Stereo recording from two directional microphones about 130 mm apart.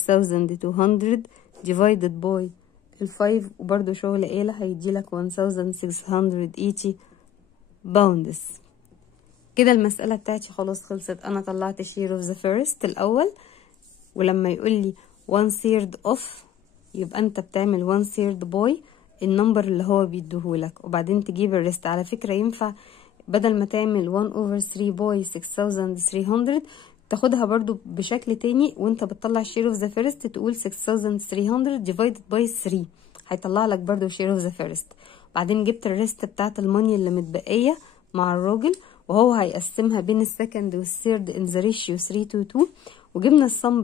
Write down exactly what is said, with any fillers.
thousand two hundred divided by الفايف، وبرضو شغل آلة هيديلك one thousand six hundred eighty pounds. كده المسألة بتاعتي خلاص خلصت. أنا طلعت share of the first الأول، ولما يقولي one third of يبقى أنت بتعمل one third by النمبر اللي هو بيديهولك، وبعدين تجيب الريست. على فكرة ينفع بدل ما تعمل one over three by six thousand three hundred تاخدها برضو بشكل تاني، وانت بتطلع share of the first تقول six thousand three hundred divided by three هيطلع لك برضو share of the first. بعدين جبت الريست بتاعت الماني اللي متبقية مع الراجل، وهو هيقسمها بين السكند والثيرد in the ratio three to two، وجبنا الصم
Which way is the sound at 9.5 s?
90° left.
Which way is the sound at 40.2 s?
80° left.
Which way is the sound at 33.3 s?
40° left (ahead or behind).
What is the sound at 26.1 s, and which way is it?
A woman's voice, 45° left (ahead or behind).